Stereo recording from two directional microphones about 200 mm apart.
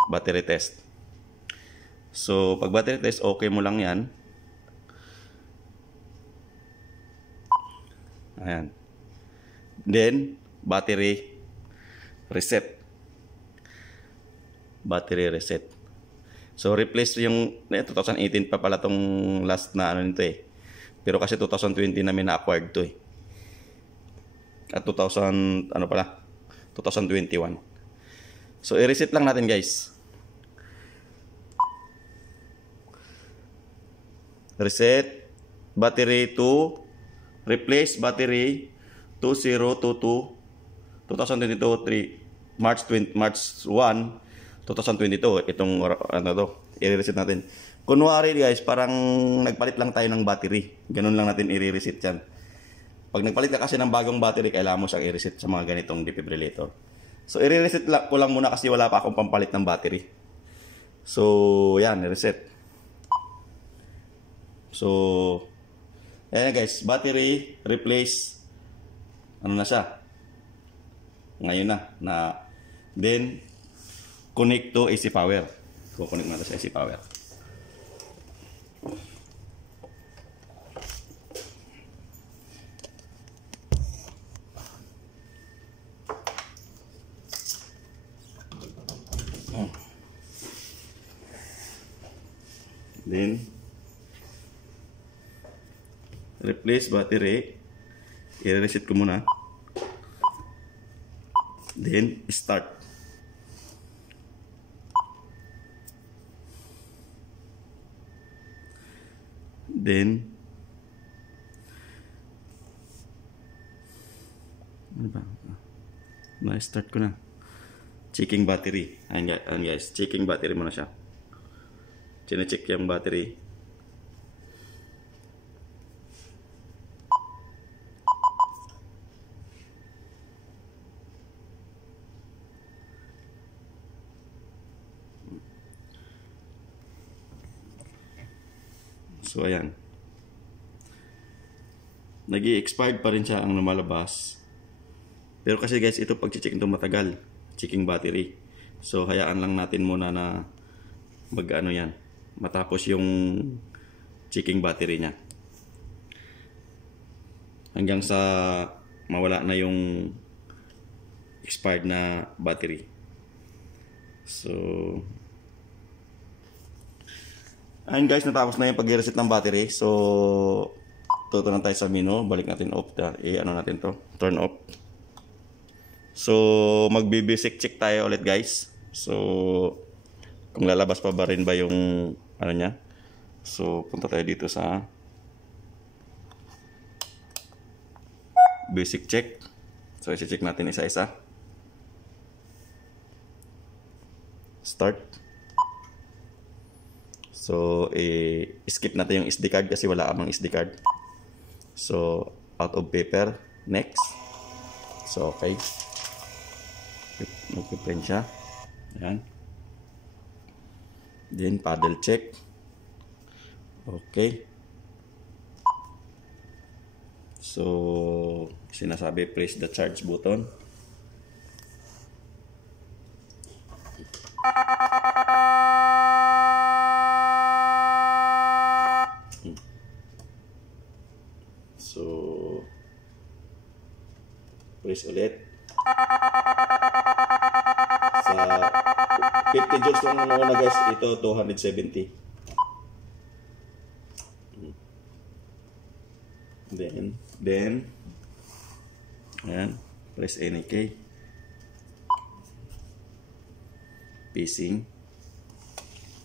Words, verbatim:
battery test. So pag battery test, okay mo lang yan. Ayan. Then battery reset. Battery reset. So replace yung eh, twenty eighteen pa pala tong last na ano nito eh. Pero kasi twenty twenty namin na-acquired to eh. At two thousand ano pala? twenty twenty-one. So i-reset lang natin, guys. Reset battery to replace battery two thousand twenty-two twenty twenty-two three March first twenty twenty-two. Itong ano to, i-reset natin. Kunwari guys, parang nagpalit lang tayo ng battery. Ganun lang natin i-reset yan. Pag nagpalit ka kasi ng bagong battery, kailangan mo siyang i-reset sa mga ganitong defibrillator. So i-reset ko lang muna kasi wala pa akong pampalit ng battery. So yan, i-reset. So ayan guys, battery replace. Ano na siya? Ngayon na, na then connect to A C power. Kukunik natin sa A C power. Then replace battery. I-reset ko muna. Then start. Then ano ba? Na-start ko na. Checking battery. Ayan guys, checking battery muna siya. Chine-check yung battery. So ayan. Nag-i-expired pa rin siya ang lumalabas. Pero kasi guys, ito pag-check ito matagal. Checking battery. So hayaan lang natin muna na mag-ano yan. Matapos yung checking battery niya. Hanggang sa mawala na yung expired na battery. So ayun guys, natapos na yung pag-reset ng battery. So tuto na tayo sa menu. Balik natin off. Eh, ano natin to? Turn off. So magbe-basic check tayo ulit guys. So kung lalabas pa ba rin ba yung ano niya. So punta tayo dito sa basic check. So i-check natin isa-isa. Start. So i-skip natin yung S D card kasi wala amang S D card. So out of paper. Next. So okay. Nag-print siya. Ayan. Then paddle check. Okay. So sinasabi press the charge button. So press ulit. Sa fifty joules lang muna guys, ito two seventy. Then, then, ayan, press any key. Pacing.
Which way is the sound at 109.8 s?
55° left (ahead or behind).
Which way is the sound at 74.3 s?
35° left (ahead or behind).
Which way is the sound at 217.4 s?
35° left (ahead or behind).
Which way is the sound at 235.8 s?
10° left (ahead or behind).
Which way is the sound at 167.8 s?
25° left (ahead or behind).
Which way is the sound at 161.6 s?
45° left (ahead or behind).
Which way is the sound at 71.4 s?
25° left (ahead or behind).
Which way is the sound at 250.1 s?
60° left (ahead or behind).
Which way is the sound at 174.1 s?
Centre (ahead or behind).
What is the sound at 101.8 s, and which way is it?
Speech, 50° left (ahead or behind).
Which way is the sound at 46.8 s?
15° left (ahead or behind).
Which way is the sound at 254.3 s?
60° left (ahead or behind).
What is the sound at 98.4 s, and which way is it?
Speech, 60° left (ahead or behind).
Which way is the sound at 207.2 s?
Centre (ahead or behind).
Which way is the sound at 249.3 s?
50° left (ahead or behind).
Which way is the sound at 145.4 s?
45° left (ahead or behind).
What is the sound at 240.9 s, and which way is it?
Speech, 30° left (ahead or behind).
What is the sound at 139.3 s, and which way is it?
Speech, 35° left (ahead or behind).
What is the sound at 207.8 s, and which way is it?
Speech, 15° left (ahead or behind).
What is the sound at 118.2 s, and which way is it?
Speech, 50° left (ahead or behind).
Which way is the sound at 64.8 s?
25° left (ahead or behind).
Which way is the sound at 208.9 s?
40° left (ahead or behind).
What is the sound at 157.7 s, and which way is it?
Speech, 35° left (ahead or behind).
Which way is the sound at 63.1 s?
5° right (ahead or behind).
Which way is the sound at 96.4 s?
60° left (ahead or behind).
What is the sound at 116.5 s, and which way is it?
Speech, 60° left (ahead or behind).